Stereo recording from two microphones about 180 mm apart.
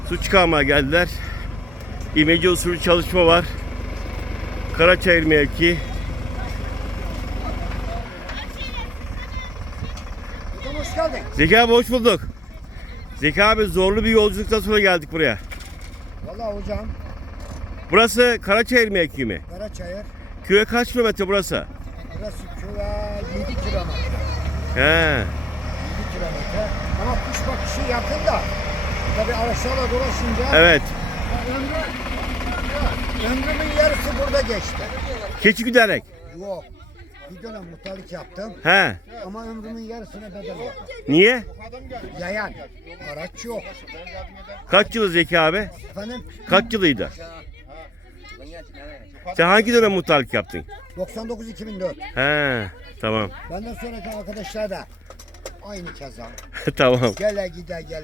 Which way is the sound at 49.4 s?
15° right (ahead or behind).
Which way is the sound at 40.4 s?
85° right.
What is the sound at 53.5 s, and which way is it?
Speech, 35° left (ahead or behind).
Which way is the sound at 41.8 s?
90° right.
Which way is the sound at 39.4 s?
20° right (ahead or behind).